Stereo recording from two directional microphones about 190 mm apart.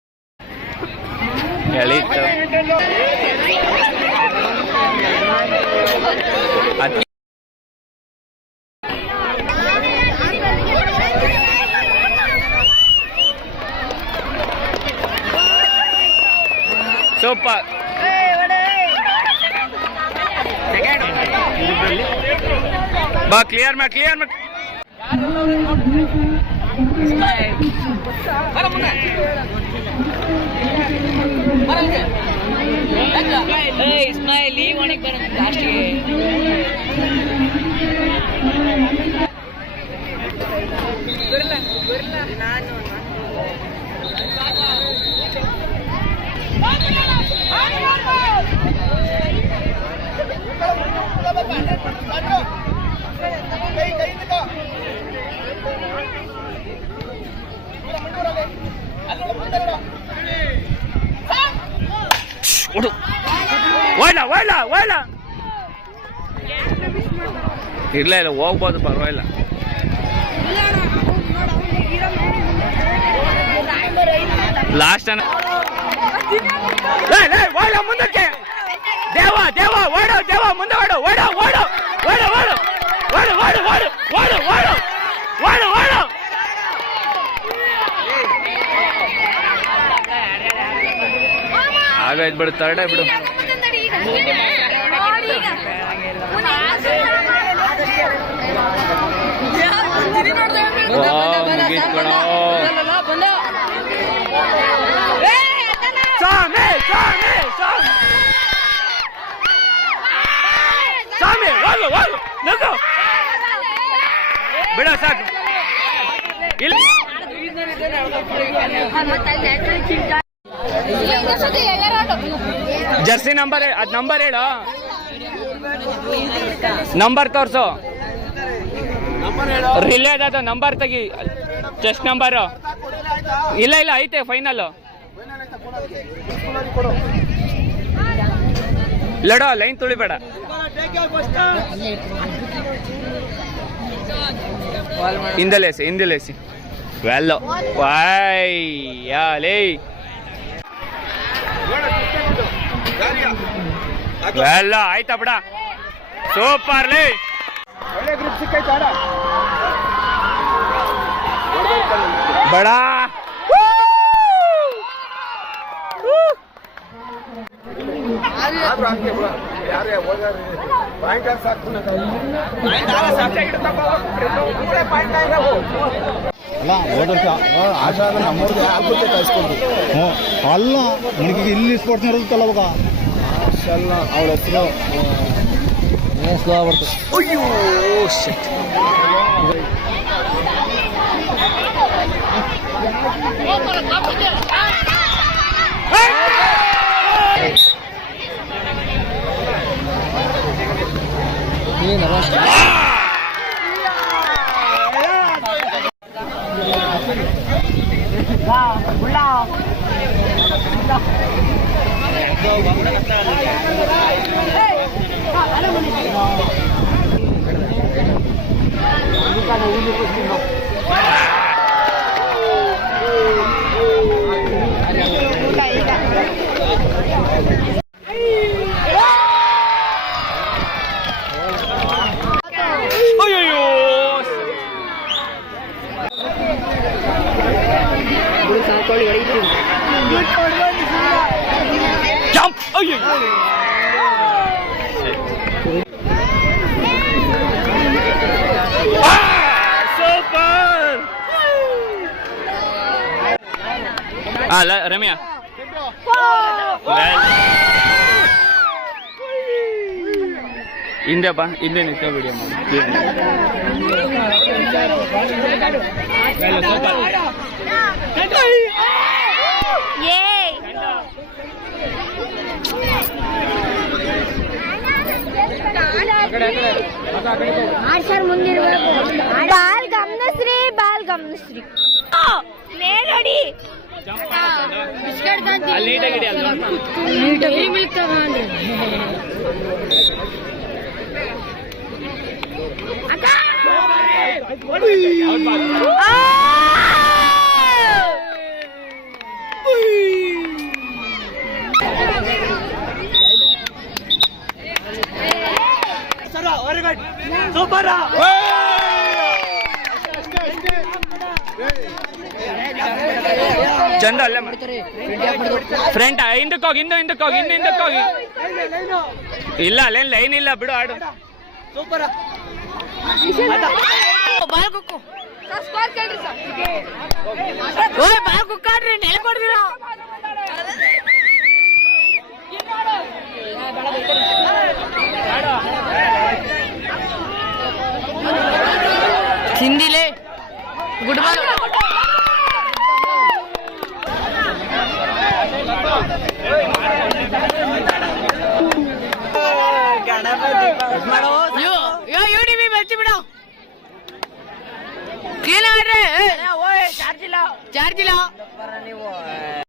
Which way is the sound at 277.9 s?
60° right (ahead or behind).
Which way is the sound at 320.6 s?
5° left (ahead or behind).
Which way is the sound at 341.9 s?
30° right (ahead or behind).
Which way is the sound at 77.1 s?
10° right (ahead or behind).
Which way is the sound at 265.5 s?
65° right (ahead or behind).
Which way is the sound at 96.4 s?
10° left (ahead or behind).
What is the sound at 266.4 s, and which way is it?
Speech, 65° right (ahead or behind).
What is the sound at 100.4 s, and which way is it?
Chatter, 70° right (ahead or behind).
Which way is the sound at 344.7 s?
20° right (ahead or behind).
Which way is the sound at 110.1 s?
30° right (ahead or behind).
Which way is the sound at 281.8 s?
65° left (ahead or behind).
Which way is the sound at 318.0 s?
55° right (ahead or behind).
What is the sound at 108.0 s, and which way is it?
Crowd, 55° right (ahead or behind).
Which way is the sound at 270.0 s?
25° right (ahead or behind).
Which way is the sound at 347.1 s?
20° right (ahead or behind).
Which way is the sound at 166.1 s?
10° right (ahead or behind).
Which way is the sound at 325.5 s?
5° right (ahead or behind).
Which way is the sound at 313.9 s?
15° right (ahead or behind).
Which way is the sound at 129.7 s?
25° right (ahead or behind).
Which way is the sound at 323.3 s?
40° left (ahead or behind).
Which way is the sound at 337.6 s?
55° right (ahead or behind).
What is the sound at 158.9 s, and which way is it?
Crowd, 15° right (ahead or behind).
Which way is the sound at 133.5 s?
20° right (ahead or behind).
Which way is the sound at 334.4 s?
60° right (ahead or behind).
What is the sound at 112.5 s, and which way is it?
Speech, 20° right (ahead or behind).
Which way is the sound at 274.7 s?
55° right (ahead or behind).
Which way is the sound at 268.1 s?
60° right (ahead or behind).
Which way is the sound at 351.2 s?
30° left (ahead or behind).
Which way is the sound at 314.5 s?
50° right (ahead or behind).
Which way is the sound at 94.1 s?
65° right (ahead or behind).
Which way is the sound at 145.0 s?
5° right (ahead or behind).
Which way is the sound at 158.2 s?
10° right (ahead or behind).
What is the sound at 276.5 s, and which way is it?
Speech, 50° right (ahead or behind).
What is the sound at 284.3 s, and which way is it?
Speech, 65° right (ahead or behind).